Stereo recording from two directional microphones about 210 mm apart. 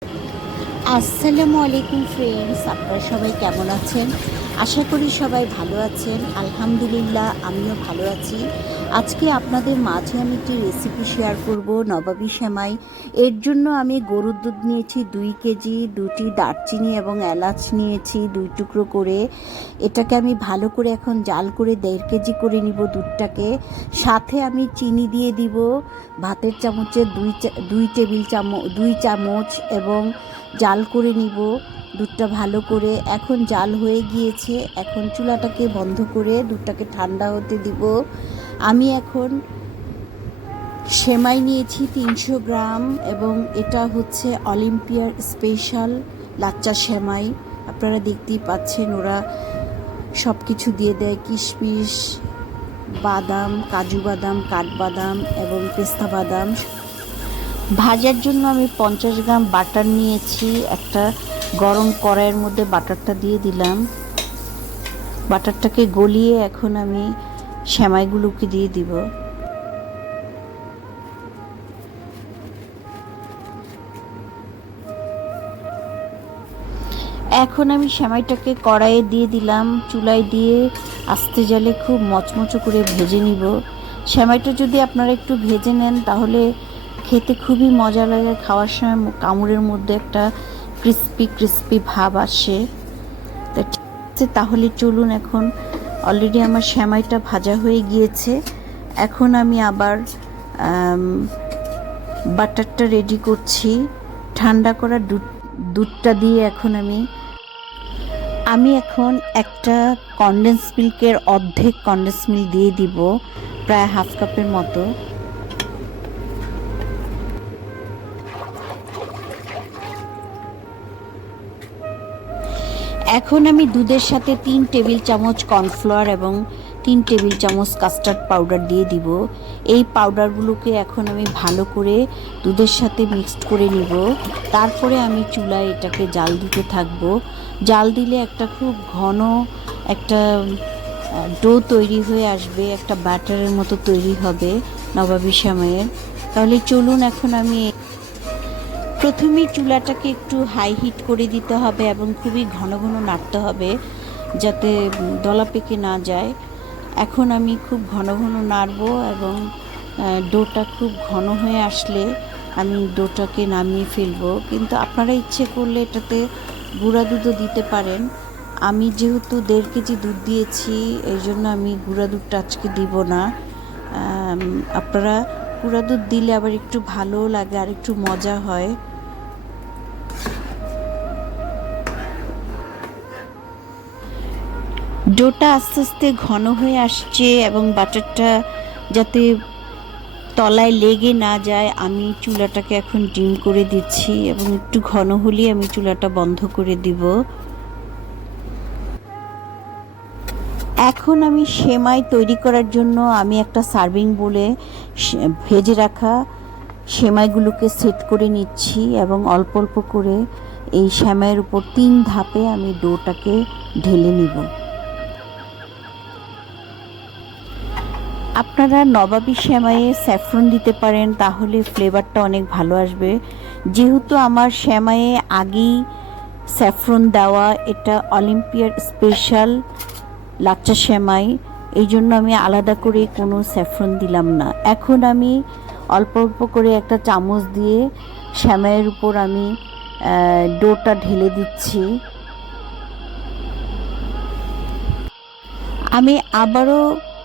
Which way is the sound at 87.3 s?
Centre (ahead or behind).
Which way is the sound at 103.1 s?
15° right (ahead or behind).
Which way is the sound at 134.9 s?
20° right (ahead or behind).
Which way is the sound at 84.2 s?
20° right (ahead or behind).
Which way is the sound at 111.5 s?
30° right (ahead or behind).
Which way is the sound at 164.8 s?
25° right (ahead or behind).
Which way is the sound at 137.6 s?
20° right (ahead or behind).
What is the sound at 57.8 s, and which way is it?
Speech, 30° right (ahead or behind).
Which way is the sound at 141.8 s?
20° right (ahead or behind).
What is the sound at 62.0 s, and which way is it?
Speech, 25° right (ahead or behind).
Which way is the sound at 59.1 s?
20° right (ahead or behind).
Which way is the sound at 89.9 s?
20° right (ahead or behind).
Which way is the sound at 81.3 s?
20° right (ahead or behind).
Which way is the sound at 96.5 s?
15° right (ahead or behind).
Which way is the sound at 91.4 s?
20° right (ahead or behind).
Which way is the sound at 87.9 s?
20° right (ahead or behind).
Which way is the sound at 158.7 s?
Centre (ahead or behind).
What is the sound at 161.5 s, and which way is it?
A woman's voice, 25° right (ahead or behind).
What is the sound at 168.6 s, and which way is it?
A woman's voice, 25° right (ahead or behind).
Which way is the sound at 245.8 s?
35° right (ahead or behind).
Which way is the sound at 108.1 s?
Centre (ahead or behind).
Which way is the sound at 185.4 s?
30° right (ahead or behind).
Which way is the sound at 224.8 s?
25° right (ahead or behind).